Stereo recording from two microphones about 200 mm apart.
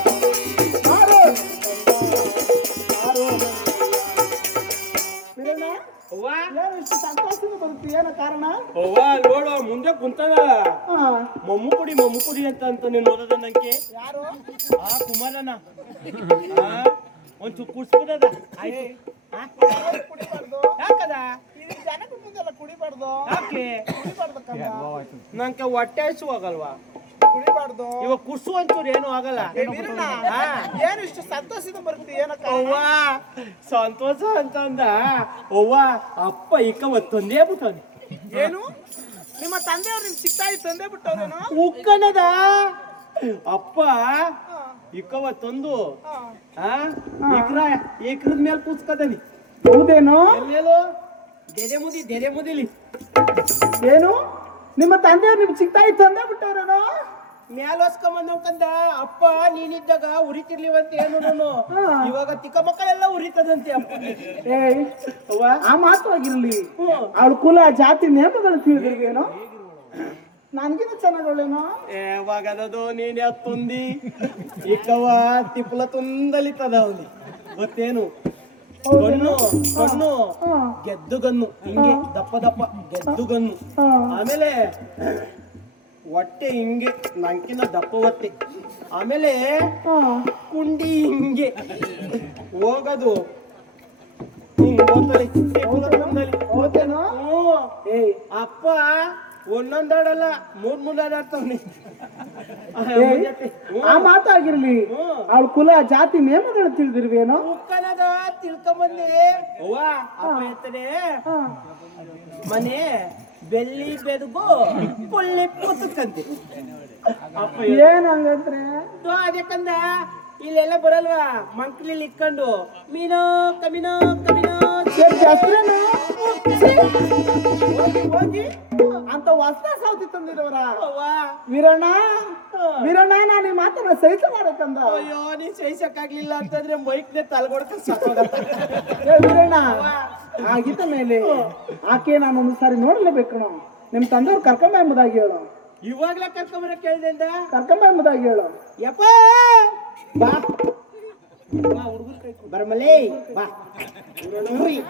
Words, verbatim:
ನೋಡು ಮುಂದೆ ಕುಂತದ ಮಮ್ಮು ಕುಡಿ ಮಮ್ಮು ಕುಡಿ ಅಂತ ಅಂತ ನೀನು ಓದದ ನಂಗೆ ಯಾರು ಆ ಕುಮಾರನ ಒಂದ್ ಚುಕ್ ಕುಡ್ಸ್ಬಿಡದ ಆಯ್ತು ಯಾಕದ ಜನಕ್ಕೆ ಮುಂದೆಲ್ಲ ಕುಡಿಬಾರ್ದು ಯಾಕೆ ನಂಗೆ ಹೊಟ್ಟೆ ಹಸುವಾಗಲ್ವಾ ಕುಡಿಬಾರ್ದು ಇವಾಗ ಕುಡ್ಸು ಒಂಚೂರು ಏನು ಆಗಲ್ಲ ಏನು ಇಷ್ಟು ಸಂತೋಷದ ಬರ್ತಿ ಏನಕ್ಕ ಅವ್ವ ಸಂತೋಷ ಅಂತಂದ ಅವ್ವ ಅಪ್ಪ ಇಕ್ಕ ಒತ್ತೊಂದೇ ಬಿಟ್ಟವನಿ ಏನು ನಿಮ್ಮ ತಂದೆಯವ್ರು ನಿಮ್ ಸಿಗ್ತಾ ಇತ್ತು ತಂದೆ ಬಿಟ್ಟವ್ರೇನು ಉಕ್ಕನದ ಅಪ್ಪ ಇಕ್ಕವ ತಂದು ಇಕ್ರ ಇಕ್ರದ ಮೇಲೆ ಕೂಸ್ಕದನಿ ಹೌದೇನು ಎಲ್ಲೇನು ದೆರೆ ಮುದಿ ದೆರೆ ಮುದಿಲಿ ಏನು ನಿಮ್ಮ ತಂದೆಯವ್ರು ನಿಮ್ಗೆ ಸಿಗ್ತಾ ಇತ್ತು ತಂದೆ ಬಿಟ್ಟವ್ರೇನು ಮ್ಯಾಲೋಸ್ಕೊಂಬಂದ ಅಪ್ಪ ನೀನಿದ್ದಾಗ ಉರಿತಿರ್ಲಿವಂತ ಏನು ನಾನು ಇವಾಗ ಚಿಕ್ಕ ಮಕ್ಕಳೆಲ್ಲ ಉರಿತದಂತೆ ಅಪ್ಪ ಆ ಮಾತು ಆಗಿರ್ಲಿ ಅವಳ ಕುಲ ಜಾತಿ ನೇಮಗಳು ತಿಳಿದಿರ್ವೇನೋ ನನ್ಗಿನ ಚೆನ್ನಾಗಳೇನೋ ಯಾವಾಗದದು ನೀನ್ ತುಂದಿ ಇಕ್ಕವ ತಿಪ್ಪಲ ತುಂದಲಿತದ ಅವನಿ ಗೊತ್ತೇನು ಗನ್ನು ಗನ್ನು ಗೆದ್ದು ಗನ್ನು ಹಿಂಗೆ ದಪ್ಪ ದಪ್ಪ ಗೆದ್ದು ಗನ್ನು ಆಮೇಲೆ ಹೊಟ್ಟೆ ಹಿಂಗೆ ನಂಕಿನ ದಪ್ಪ ಹೊಟ್ಟೆ ಆಮೇಲೆ ಕುಂಡಿ ಹಿಂಗೆ ಹೋಗದು ಅಪ್ಪ ಒಂದೊಂದಾಡಲ್ಲ ಮೂರ್ ಮೂರಾಡ್ತಾವ್ನಿ ಆ ಮಾತಾಗಿರ್ಲಿ ಅವಳ ಕುಲ ಜಾತಿ ನೇಮಗಳು ತಿಳಿದಿರ್ವೇನೋ ಉಕ್ಕನದ ತಿಳ್ಕೊಂಬಂದಿ ಅವ್ವ ಅಪ್ಪ ಹೇಳ್ತಾನೆ ಮನೆ ಬೆಳ್ಳಿ ಬೆದಗು ಪುಳ್ಳಿ ಪುತ್ತಕ್ಕಂತೆ ಅಪ್ಪ ಏನಂಗಂದ್ರೆ ಅದಕ್ಕಂದ ಇಲ್ಲೆಲ್ಲ ಬರಲ್ವಾ ಮಂಕ್ಲಿಲಿ ಇಕ್ಕೊಂಡು ಮೀನೋ ಕಮೀನೋ ಕಮೀನೋ ಹೋಗಿ ಅಂತ ಹೊಸ ಸೌತಿ ತಂದಿದವರ ವೀರಣ್ಣ ವೀರಣ್ಣ ನಾನು ಈ ಮಾತನ್ನ ಸಹಿತ ಮಾಡಕ್ಕಂದ ಅಯ್ಯೋ ನೀ ಸಹಿಸಕ್ಕಾಗ್ಲಿಲ್ಲ ಅಂತಂದ್ರೆ ಮೈಕ್ನೆ ತಲ್ಗೊಡ್ಕ ಸಾಕೋಗತ್ತ ವೀರಣ್ಣ ಆಗಿದ್ದ ಮೇಲೆ ಆಕೆ ನಾನು ಒಂದು ಸಾರಿ ನೋಡ್ಲೇಬೇಕಣ ನಿಮ್ ತಂದೆಯವ್ರು ಕರ್ಕೊಂಬ ಎಂಬುದಾಗಿ ಹೇಳು ಇವಾಗ್ಲೇ ಕರ್ಕೊಂಬರ ಕೇಳ್ದಿಂದ ಕರ್ಕೊಂಬ ಎಂಬುದಾಗಿ ಹೇಳು ಯಪ್ಪ ಬಾ ಹುಡುಗರು ಬರಮಲೇ ಬಾ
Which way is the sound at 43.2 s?
40° right (ahead or behind).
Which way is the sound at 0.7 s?
55° right (ahead or behind).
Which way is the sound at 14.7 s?
50° right (ahead or behind).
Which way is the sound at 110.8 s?
10° left (ahead or behind).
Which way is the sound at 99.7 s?
15° left (ahead or behind).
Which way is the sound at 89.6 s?
50° right (ahead or behind).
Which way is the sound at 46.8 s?
45° right (ahead or behind).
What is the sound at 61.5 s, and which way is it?
A woman's voice, 55° right (ahead or behind).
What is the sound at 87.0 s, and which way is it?
A woman's voice, 45° right (ahead or behind).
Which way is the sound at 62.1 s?
15° left (ahead or behind).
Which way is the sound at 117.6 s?
50° right (ahead or behind).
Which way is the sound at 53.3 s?
35° right (ahead or behind).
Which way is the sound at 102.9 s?
45° right (ahead or behind).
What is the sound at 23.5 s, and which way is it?
Speech, 10° right (ahead or behind).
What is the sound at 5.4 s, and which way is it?
Music, 35° right (ahead or behind).